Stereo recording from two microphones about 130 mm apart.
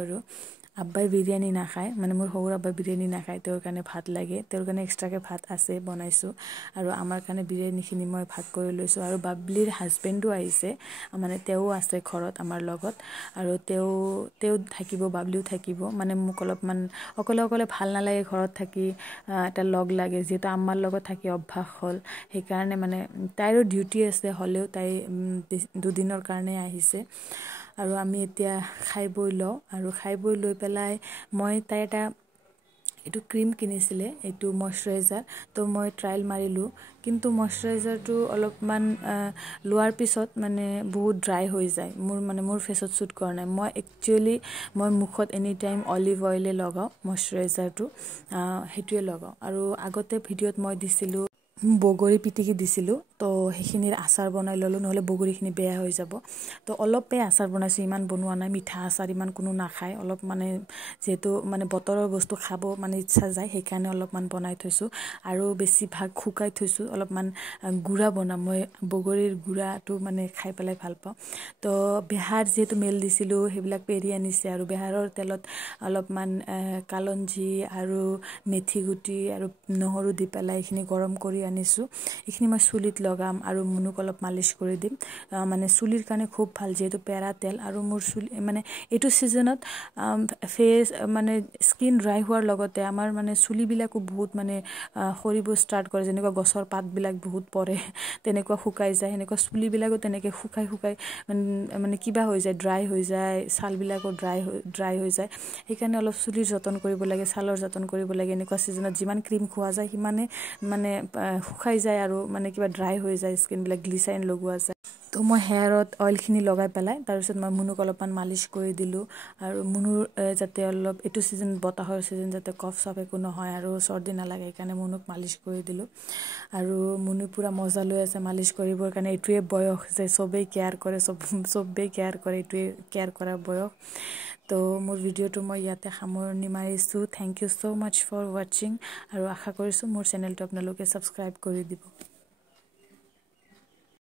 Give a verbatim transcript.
আৰু আব্বাই বিৰিয়ানী নাখায় মানে মোৰ সৰু আব্বাই বিৰিয়ানী নাখায় তেওঁৰ কাৰণে ভাত লাগে তেওঁৰ কাৰণে এক্সট্ৰাকে ভাত আছে বনাইছো আৰু আমাৰ কাৰণে বিৰিয়ানীখিনি মই ভাগ কৰি লৈছো আৰু বাবলিৰ হাজবেণ্ডো আহিছে মানে তেওঁ আছে ঘৰত আমাৰ লগত আৰু তেওঁ তেওঁ থাকিব বাবলিও থাকিব মানে মোক অলপমান অকলে অকলে ভাল নালাগে ঘৰত থাকি এটা লগ লাগে যেটা আমাৰ লগত থাকি অভ্যাস হ'ল সেইকাৰণে মানে তাইৰো ডিউটি আছে হলেও তাই দুদিনৰ কাৰণে আহিছে আৰু আমি এতিয়া খাই বই লও আৰু খাই বই লৈ পেলাই মই তাই এটা এটো ক্ৰীম কিনিছিলে এটো ময়শ্চাৰাইজাৰ তো মই ট্ৰায়াল মাৰিলো কিন্তু ময়শ্চাৰাইজাৰটো অলপমান লোৱাৰ পিছত মানে বহুত ড্ৰাই হৈ যায় মোৰ মানে মোৰ ফেসত সুট কৰা নাই মই একচুয়ালি মই মুখত এনি টাইম অলিভ অইলে লগাও ময়শ্চাৰাইজাৰটো হেতুৱে লগাও আৰু আগতে ভিডিওত মই দিছিলো বগৰী পিটিকি দিছিলো তো হেখিনিৰ আচাৰ বনাই ললো নহলে বগৰীখিনি বেয়া হৈ যাব তো অলপে আচাৰ বনাইছো ইমান বনোৱা নাই মিঠা আচাৰ ইমান কোনো নাখায় অলপ মানে যেটো মানে বতৰৰ বস্তু খাব মানে ইচ্ছা যায় সেইকাৰণে অলপমান বনাই থৈছো আৰু বেছি ভাগ খুকাই থৈছো অলপমান গুড়া বনাম মই বগৰীৰ গুড়াটো মানে খাই পেলাই ভাল পাওঁ তো বিহাৰ যেটো মেল দিছিলো হেবিলাক পেৰি আনিছে আৰু বিহাৰৰ তেলত অলপমান কালঞ্জি আৰু মেথি গুটি আৰু নহৰু দি পেলাই এখিনি গৰম কৰি আনিছো এখিনি মই চুলিত লগাম আৰু মুনুক অলপ মালিশ কৰি দিম মানে চুলিৰ কাৰণে খুব ভাল যেটো পেৰা তেল আৰু মোৰ চুলি মানে এটো সিজনত ফেস মানে স্কিন ড্ৰাই হোৱাৰ লগতে আমাৰ মানে চুলি বিলাকো বহুত মানে খৰিব ষ্টাৰ্ট কৰে যেনেকুৱা গছৰ পাত বিলাক বহুত পৰে তেনেকুৱা শুকাই যায় এনেকুৱা চুলি বিলাকো তেনেকে শুকাই শুকাই মানে কিবা হৈ যায় ড্ৰাই হৈ যায় ছাল বিলাকো ড্ৰাই ড্ৰাই হৈ যায় সেইকাৰণে অলপ চুলিৰ যতন কৰিব লাগে ছালৰ যতন কৰিব লাগে এনেকুৱা সিজনত যিমান ক্ৰীম খোৱা যায় হিমানে মানে শুকাই যায় আৰু মানে কিবা ড্ৰাই হৈ যায় স্কিন বিলাক গ্লিসাৰিন লগোৱা যায় তো মই হেয়াৰত অয়েল খিনি লগাই পেলাই তাৰ পিছত মই মুনুক অলপমান মালিশ কৰি দিলো আৰু মুনুৰ যাতে অলপ এটো সিজন বতাহৰ সিজন যাতে কফ সফ একো নহয় আৰু সৰ্দি না লাগে কাৰণে মুনুক মালিশ কৰি দিলো আৰু মুনু পুৰা মজা লৈ আছে মালিশ কৰিবৰ কাৰণে এটোৱে বয়স যে সবেই কেয়াৰ কৰে সব সবেই কেয়াৰ কৰে এটোৱে কেয়াৰ কৰা বয়স তো মোৰ ভিডিওটো মই ইয়াতে সামৰণি মাৰিছো thank you so much for watching আৰু আশা কৰিছো মোৰ চেনেলটো আপোনালোকে সাবস্ক্ৰাইব কৰি দিব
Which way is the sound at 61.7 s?
5° right (ahead or behind).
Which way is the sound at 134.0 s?
10° right (ahead or behind).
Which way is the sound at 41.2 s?
5° right (ahead or behind).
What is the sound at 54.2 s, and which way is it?
Speech, 20° right (ahead or behind).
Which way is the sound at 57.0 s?
15° right (ahead or behind).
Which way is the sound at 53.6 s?
35° right (ahead or behind).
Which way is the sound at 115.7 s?
20° right (ahead or behind).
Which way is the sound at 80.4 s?
30° right (ahead or behind).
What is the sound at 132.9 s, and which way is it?
Speech, 30° right (ahead or behind).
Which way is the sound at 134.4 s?
25° right (ahead or behind).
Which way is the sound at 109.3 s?
25° right (ahead or behind).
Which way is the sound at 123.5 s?
20° right (ahead or behind).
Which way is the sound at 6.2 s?
25° right (ahead or behind).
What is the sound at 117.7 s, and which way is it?
Speech, 35° right (ahead or behind).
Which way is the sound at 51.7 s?
25° right (ahead or behind).